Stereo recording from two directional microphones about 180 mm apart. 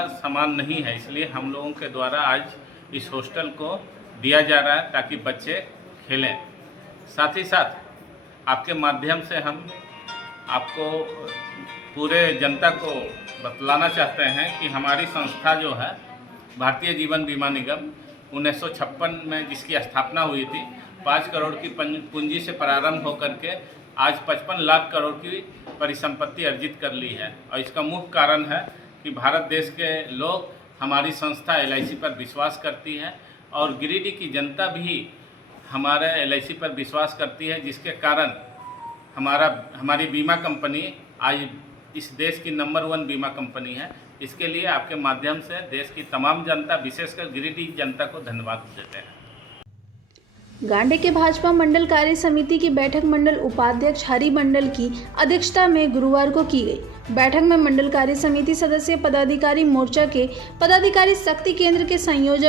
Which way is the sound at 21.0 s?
15° right (ahead or behind).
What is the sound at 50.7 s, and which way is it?
A woman's voice, 30° right (ahead or behind).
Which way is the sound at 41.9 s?
15° right (ahead or behind).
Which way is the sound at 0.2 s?
15° right (ahead or behind).